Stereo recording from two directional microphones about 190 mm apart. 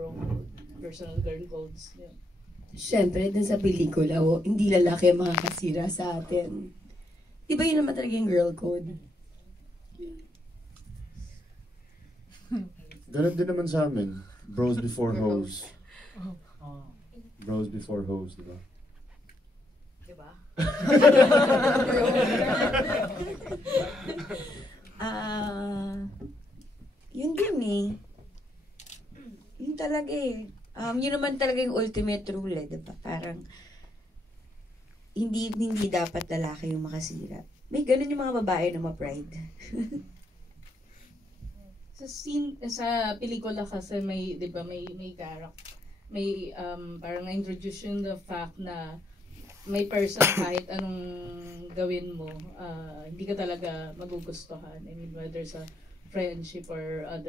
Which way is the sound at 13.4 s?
20° left (ahead or behind).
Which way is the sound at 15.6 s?
5° left (ahead or behind).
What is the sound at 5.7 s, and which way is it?
Speech, 20° left (ahead or behind).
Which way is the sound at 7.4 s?
20° left (ahead or behind).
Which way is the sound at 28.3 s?
40° left (ahead or behind).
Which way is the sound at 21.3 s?
20° left (ahead or behind).